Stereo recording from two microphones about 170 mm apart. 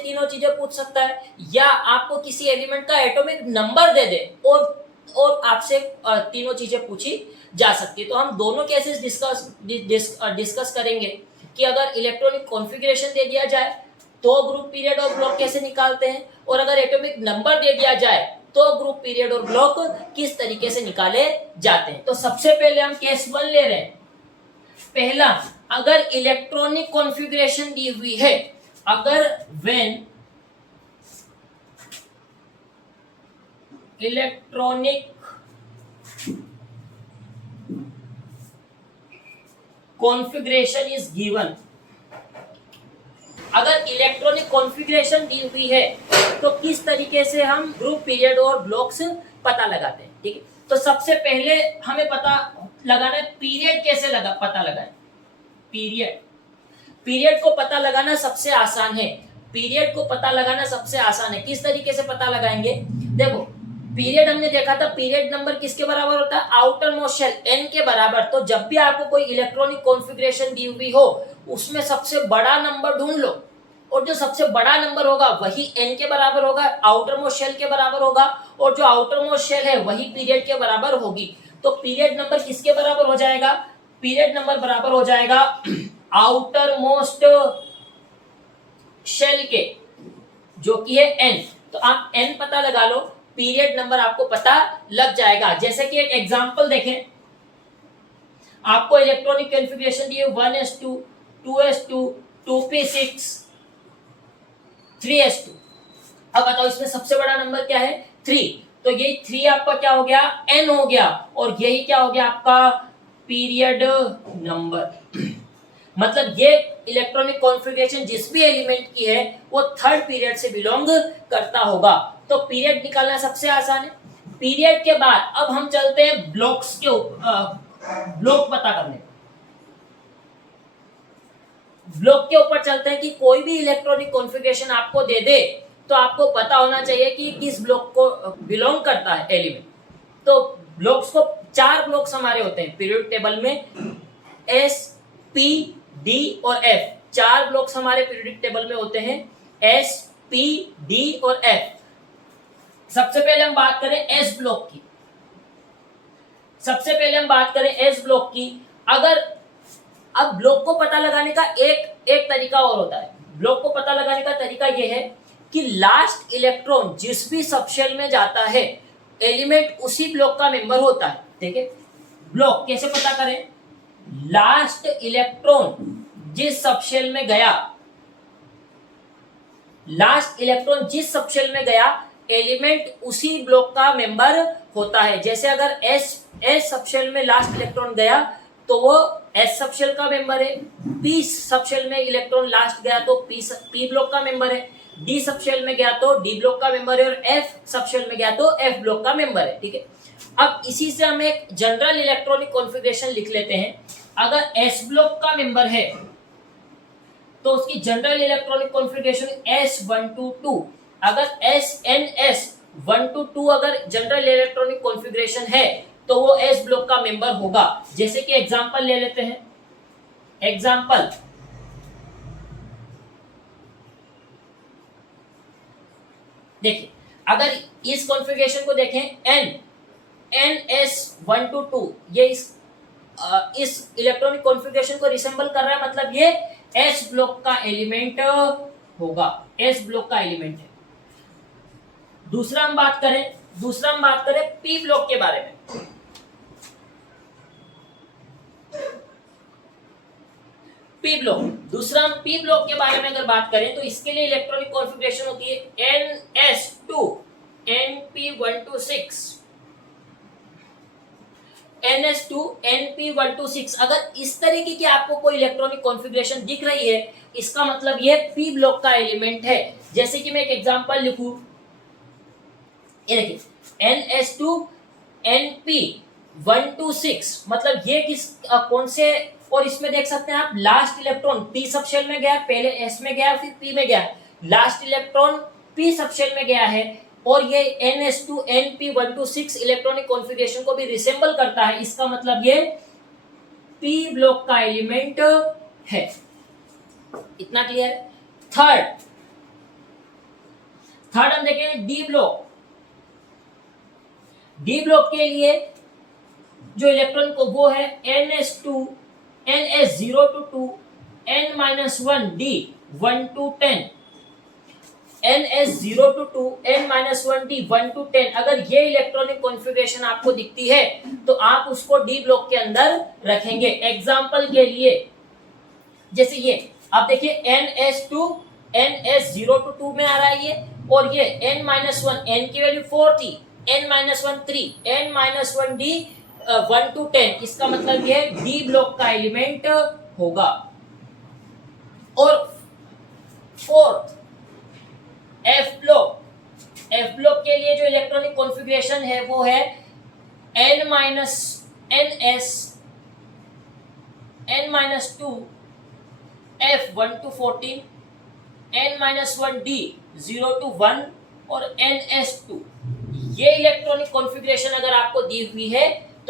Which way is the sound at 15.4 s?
20° right (ahead or behind).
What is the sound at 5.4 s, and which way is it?
Speech, 25° right (ahead or behind).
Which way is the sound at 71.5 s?
25° right (ahead or behind).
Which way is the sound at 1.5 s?
25° right (ahead or behind).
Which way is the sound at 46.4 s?
15° right (ahead or behind).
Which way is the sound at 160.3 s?
15° right (ahead or behind).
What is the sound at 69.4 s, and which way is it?
A woman's voice, 20° right (ahead or behind).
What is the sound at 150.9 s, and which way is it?
A woman's voice, 20° right (ahead or behind).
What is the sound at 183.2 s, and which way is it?
Speech, 15° right (ahead or behind).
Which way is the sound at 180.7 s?
10° right (ahead or behind).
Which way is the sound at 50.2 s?
5° right (ahead or behind).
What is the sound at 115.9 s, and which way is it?
A man's voice, 10° right (ahead or behind).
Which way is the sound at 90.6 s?
10° right (ahead or behind).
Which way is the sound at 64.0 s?
15° right (ahead or behind).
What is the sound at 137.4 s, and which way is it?
A woman's voice, 20° right (ahead or behind).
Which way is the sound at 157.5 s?
10° right (ahead or behind).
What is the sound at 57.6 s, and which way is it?
A woman's voice, 15° right (ahead or behind).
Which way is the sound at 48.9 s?
15° right (ahead or behind).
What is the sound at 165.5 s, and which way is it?
Speech, 15° right (ahead or behind).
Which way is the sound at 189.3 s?
15° right (ahead or behind).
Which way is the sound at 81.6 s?
10° right (ahead or behind).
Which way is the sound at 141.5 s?
20° right (ahead or behind).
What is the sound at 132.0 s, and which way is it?
A man's voice, 10° right (ahead or behind).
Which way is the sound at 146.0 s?
20° right (ahead or behind).